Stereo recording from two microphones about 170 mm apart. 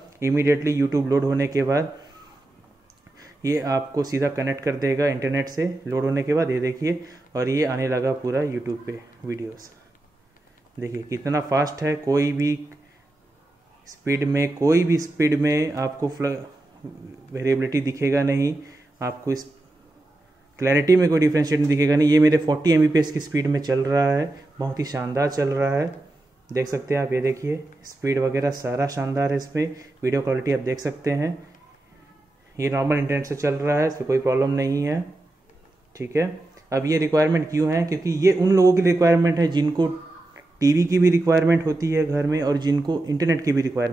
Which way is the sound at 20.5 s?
15° right (ahead or behind).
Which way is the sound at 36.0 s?
15° right (ahead or behind).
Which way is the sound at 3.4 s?
20° right (ahead or behind).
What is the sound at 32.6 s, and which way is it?
Speech, 15° right (ahead or behind).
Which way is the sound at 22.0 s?
20° right (ahead or behind).